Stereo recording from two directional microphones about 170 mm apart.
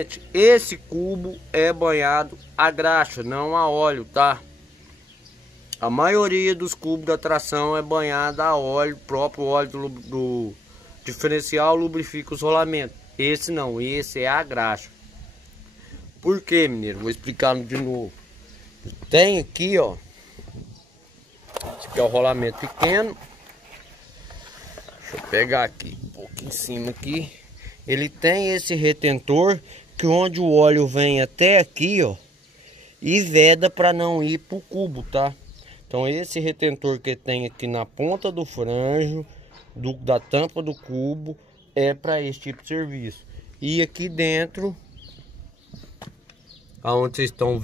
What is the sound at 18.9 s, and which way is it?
Speech, 30° right (ahead or behind).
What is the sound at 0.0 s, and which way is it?
Speech, 10° right (ahead or behind).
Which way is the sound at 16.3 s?
15° right (ahead or behind).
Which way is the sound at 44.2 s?
15° right (ahead or behind).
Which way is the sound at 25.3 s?
15° right (ahead or behind).